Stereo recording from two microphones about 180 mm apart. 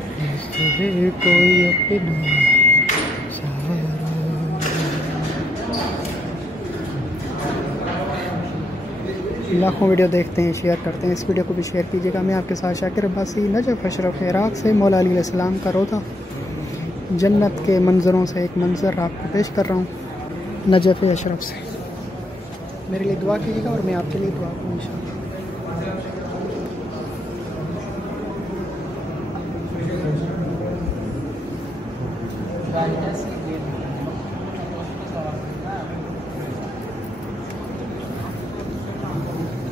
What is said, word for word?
कोई अपना लाखों वीडियो देखते हैं, शेयर करते हैं, इस वीडियो को भी शेयर कीजिएगा। मैं आपके साथ शाकिर अब्बासी नजफ अशरफ इराक से मौला अली अलैहिस्सलाम का रोज़ा जन्नत के मंज़रों से एक मंज़र आपको पेश कर रहा हूँ नजफ अशरफ से। मेरे लिए दुआ कीजिएगा और मैं आपके लिए दुआ करूँ इंशाअल्लाह।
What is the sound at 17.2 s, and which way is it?
Speech, 20° left (ahead or behind).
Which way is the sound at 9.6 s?
10° left (ahead or behind).